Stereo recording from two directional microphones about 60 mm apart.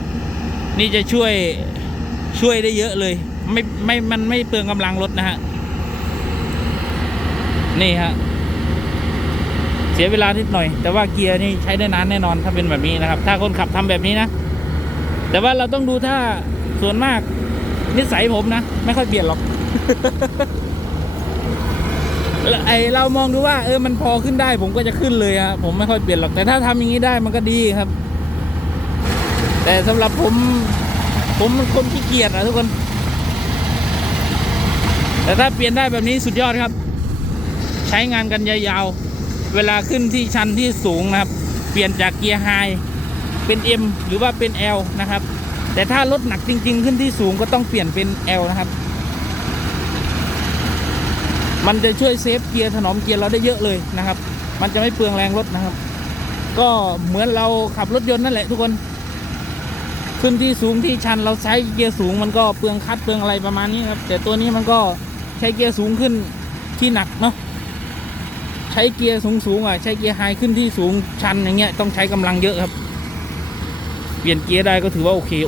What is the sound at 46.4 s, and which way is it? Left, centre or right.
Speech, left.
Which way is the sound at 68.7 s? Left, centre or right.
Left.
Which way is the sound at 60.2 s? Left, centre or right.
Left.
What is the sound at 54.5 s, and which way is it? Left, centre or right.
Speech, left.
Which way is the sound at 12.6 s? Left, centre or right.
Centre.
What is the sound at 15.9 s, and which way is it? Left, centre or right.
Speech, left.